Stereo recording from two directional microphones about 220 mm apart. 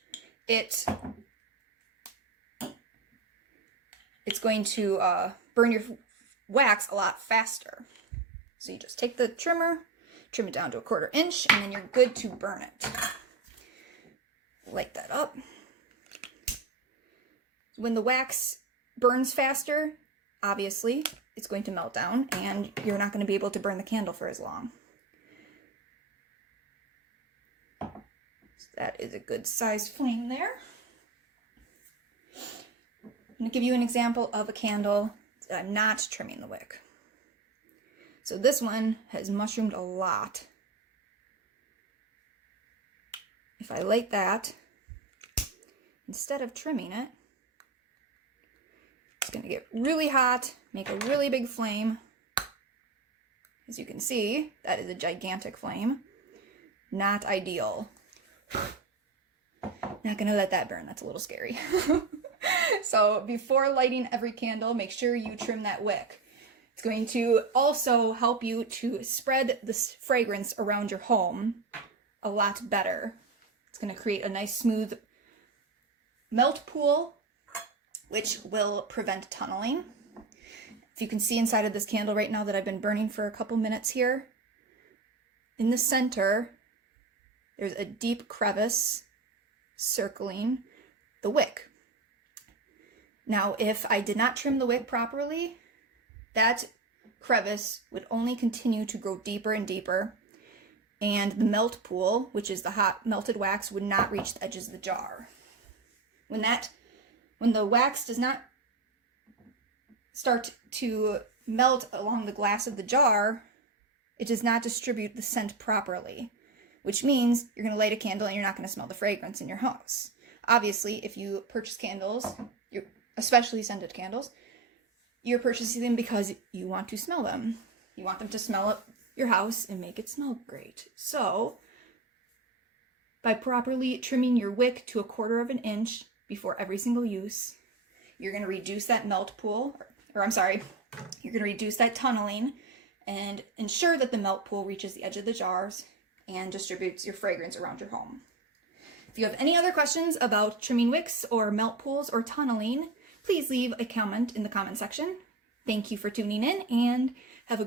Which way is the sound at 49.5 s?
45° right (ahead or behind).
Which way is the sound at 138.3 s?
50° right (ahead or behind).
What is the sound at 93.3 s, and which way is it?
Speech, 40° right (ahead or behind).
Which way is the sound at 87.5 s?
45° right (ahead or behind).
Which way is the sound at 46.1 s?
45° right (ahead or behind).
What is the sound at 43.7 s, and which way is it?
Speech, 35° right (ahead or behind).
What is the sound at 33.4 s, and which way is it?
A woman's voice, 50° right (ahead or behind).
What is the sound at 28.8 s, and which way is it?
A woman's voice, 45° right (ahead or behind).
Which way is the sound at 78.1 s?
50° right (ahead or behind).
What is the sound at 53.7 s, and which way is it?
A woman's voice, 45° right (ahead or behind).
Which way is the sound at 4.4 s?
50° right (ahead or behind).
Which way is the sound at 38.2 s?
40° right (ahead or behind).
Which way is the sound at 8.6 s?
50° right (ahead or behind).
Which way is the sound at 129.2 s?
40° right (ahead or behind).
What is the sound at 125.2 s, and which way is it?
A woman's voice, 50° right (ahead or behind).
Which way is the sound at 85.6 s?
45° right (ahead or behind).